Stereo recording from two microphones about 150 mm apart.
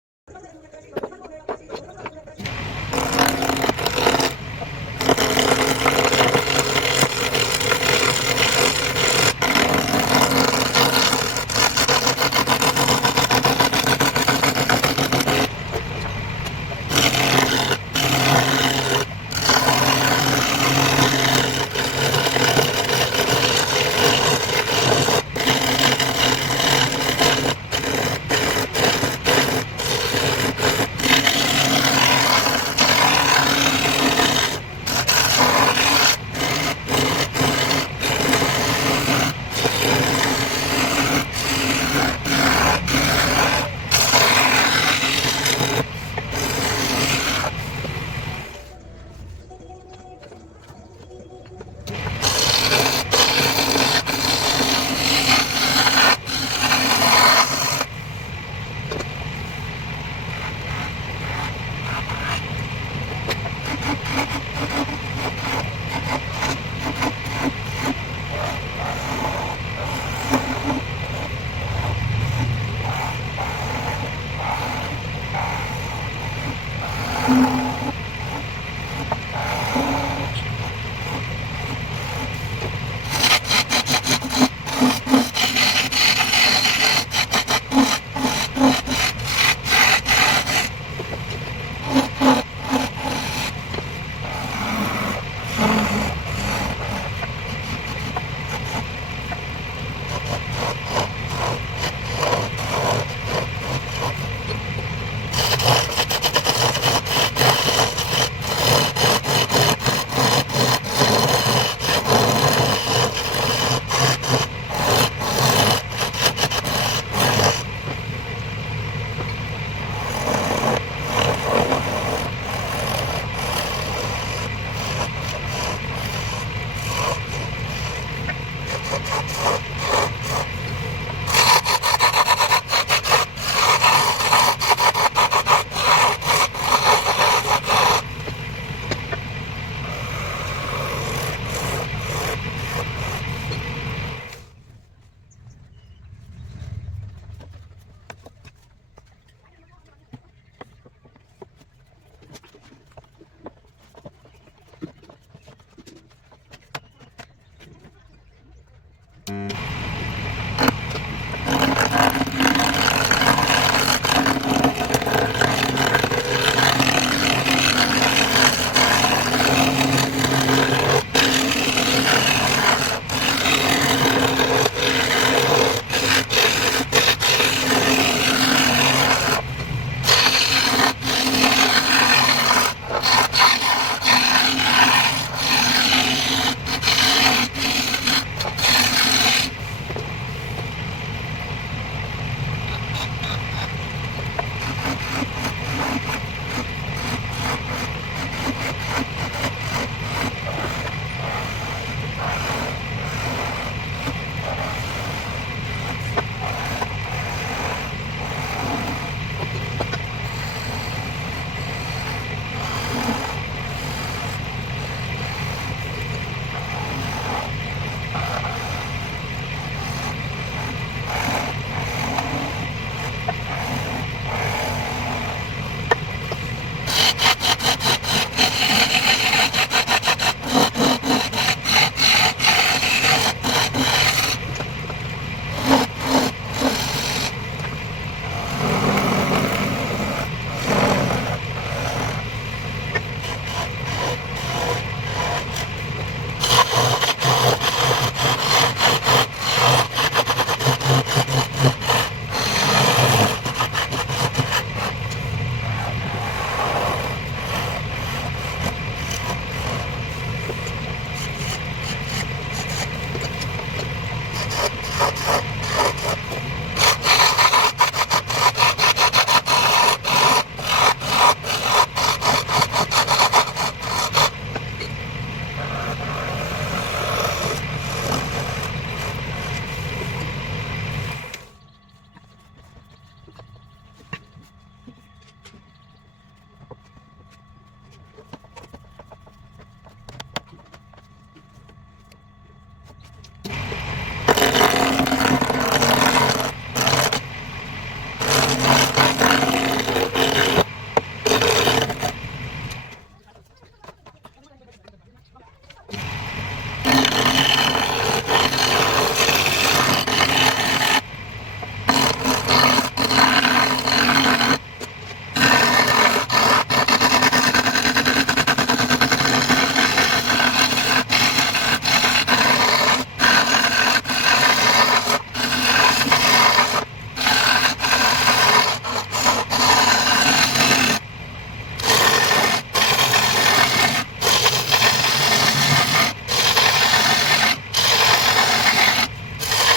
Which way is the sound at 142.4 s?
45° left (ahead or behind).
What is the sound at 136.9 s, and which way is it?
Wood, 20° left (ahead or behind).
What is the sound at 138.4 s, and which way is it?
Vehicle, 45° left (ahead or behind).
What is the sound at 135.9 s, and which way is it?
Sawing, 20° left (ahead or behind).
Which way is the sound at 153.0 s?
40° right (ahead or behind).